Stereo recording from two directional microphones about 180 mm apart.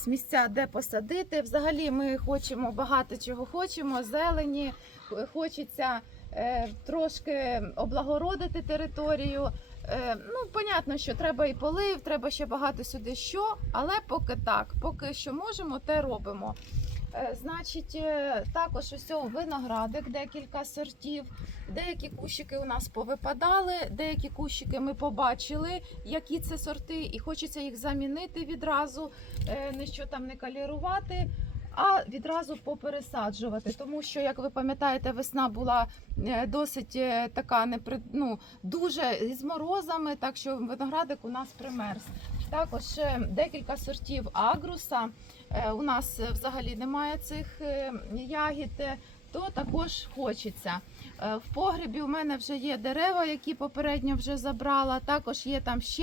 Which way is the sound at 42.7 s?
20° right (ahead or behind).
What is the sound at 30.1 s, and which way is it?
Speech, centre (ahead or behind).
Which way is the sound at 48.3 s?
10° right (ahead or behind).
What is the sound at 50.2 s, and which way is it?
A woman's voice, 5° right (ahead or behind).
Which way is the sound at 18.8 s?
15° right (ahead or behind).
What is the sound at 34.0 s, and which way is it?
Speech, 15° right (ahead or behind).